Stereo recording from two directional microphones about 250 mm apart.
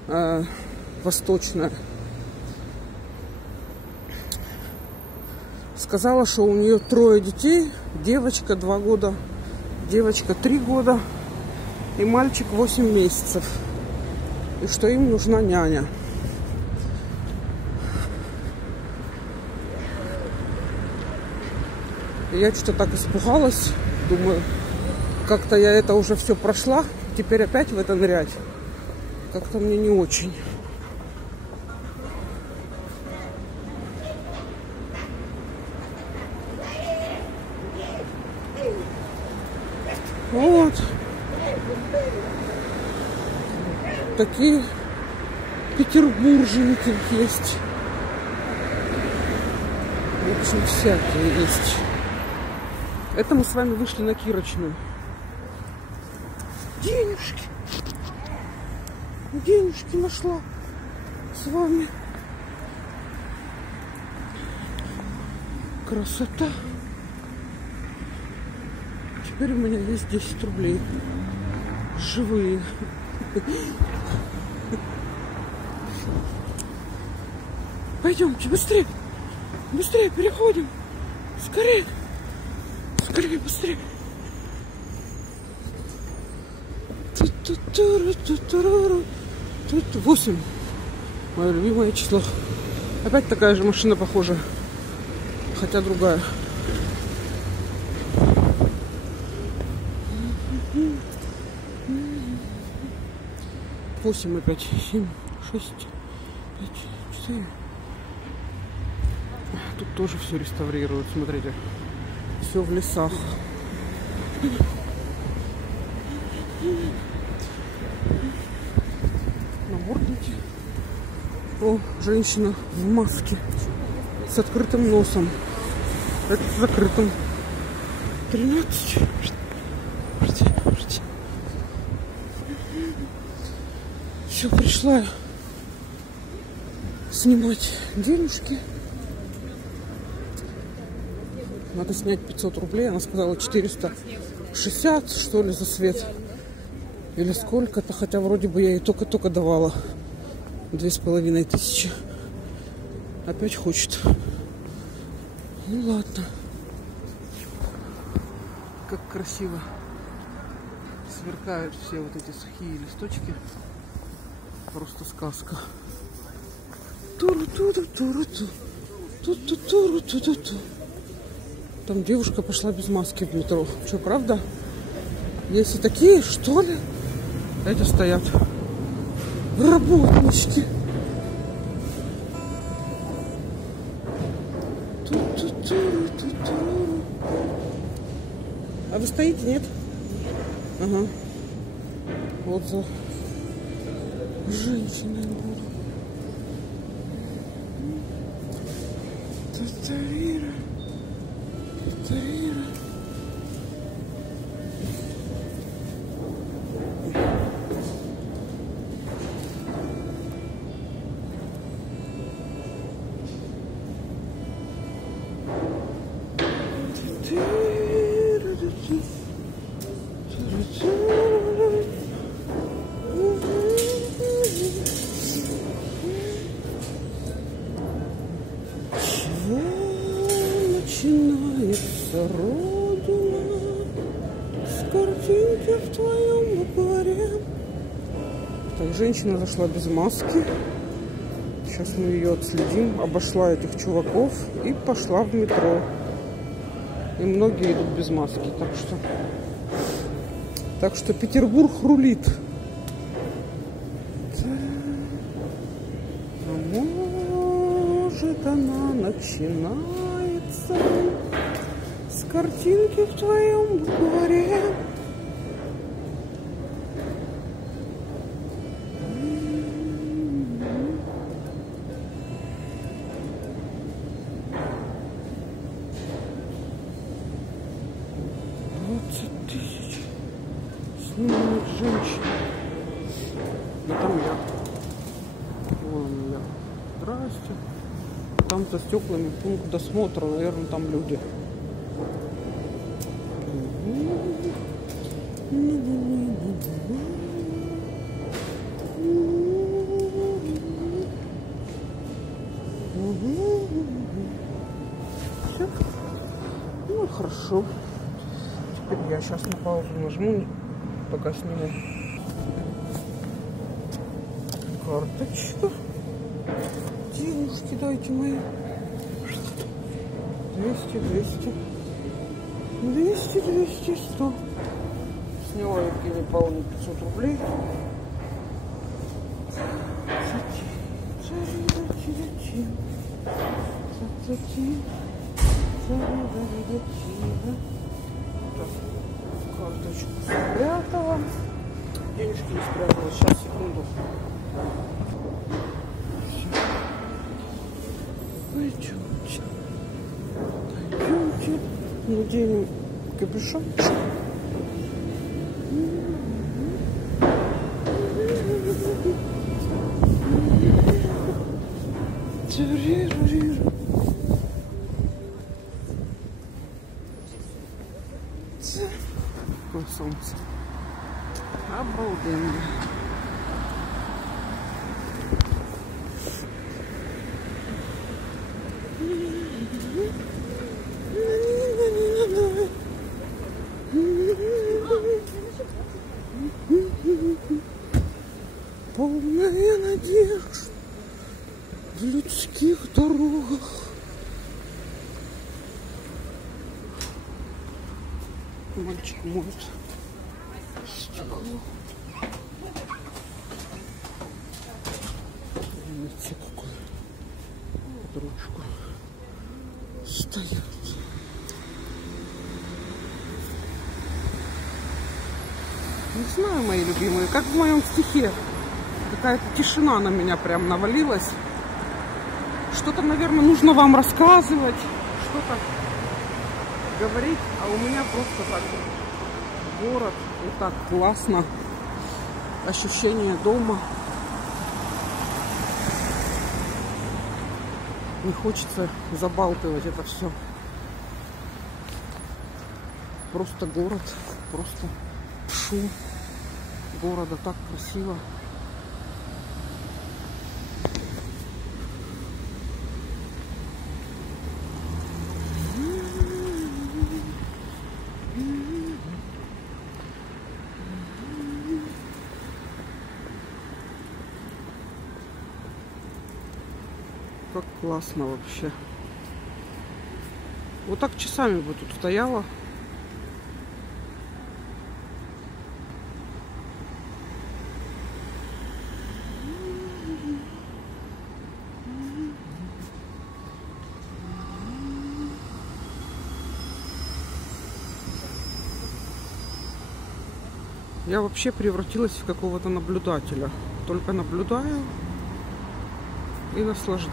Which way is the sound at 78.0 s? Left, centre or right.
Centre.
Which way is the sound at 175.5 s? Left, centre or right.
Centre.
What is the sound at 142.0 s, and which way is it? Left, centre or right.
Speech, centre.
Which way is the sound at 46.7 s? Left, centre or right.
Right.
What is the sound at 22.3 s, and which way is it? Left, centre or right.
Speech, centre.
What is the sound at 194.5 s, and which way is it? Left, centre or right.
Speech, centre.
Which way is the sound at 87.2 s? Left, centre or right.
Right.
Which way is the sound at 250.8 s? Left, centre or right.
Centre.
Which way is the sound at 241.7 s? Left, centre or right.
Centre.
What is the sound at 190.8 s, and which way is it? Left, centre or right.
Speech, right.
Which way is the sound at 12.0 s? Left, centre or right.
Centre.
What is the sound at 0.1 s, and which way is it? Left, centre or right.
Speech, centre.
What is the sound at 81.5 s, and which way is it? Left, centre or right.
Speech, centre.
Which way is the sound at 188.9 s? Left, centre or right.
Right.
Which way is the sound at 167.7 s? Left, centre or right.
Centre.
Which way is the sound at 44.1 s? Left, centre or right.
Centre.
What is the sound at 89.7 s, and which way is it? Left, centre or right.
Speech, centre.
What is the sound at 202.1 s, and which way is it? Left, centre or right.
Music, centre.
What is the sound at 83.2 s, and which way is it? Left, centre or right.
Speech, centre.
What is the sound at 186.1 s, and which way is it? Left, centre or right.
Bird, centre.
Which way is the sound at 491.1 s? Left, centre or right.
Centre.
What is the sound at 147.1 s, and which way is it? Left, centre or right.
Speech, centre.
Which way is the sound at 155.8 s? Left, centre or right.
Right.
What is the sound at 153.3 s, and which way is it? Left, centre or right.
Speech, right.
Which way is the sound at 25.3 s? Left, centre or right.
Centre.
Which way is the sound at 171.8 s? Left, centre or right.
Right.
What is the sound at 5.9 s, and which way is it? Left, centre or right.
Speech, centre.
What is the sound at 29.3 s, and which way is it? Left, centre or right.
Speech, centre.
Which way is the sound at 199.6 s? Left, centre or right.
Centre.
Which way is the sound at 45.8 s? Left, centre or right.
Right.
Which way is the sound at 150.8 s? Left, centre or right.
Right.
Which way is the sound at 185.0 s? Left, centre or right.
Centre.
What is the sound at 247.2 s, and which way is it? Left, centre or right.
Speech, centre.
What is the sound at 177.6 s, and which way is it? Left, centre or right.
Speech, centre.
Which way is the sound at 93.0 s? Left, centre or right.
Centre.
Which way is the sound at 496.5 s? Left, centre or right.
Centre.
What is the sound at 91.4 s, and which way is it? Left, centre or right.
Speech, right.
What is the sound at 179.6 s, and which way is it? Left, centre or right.
Speech, centre.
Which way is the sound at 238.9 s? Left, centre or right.
Centre.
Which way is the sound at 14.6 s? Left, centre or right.
Centre.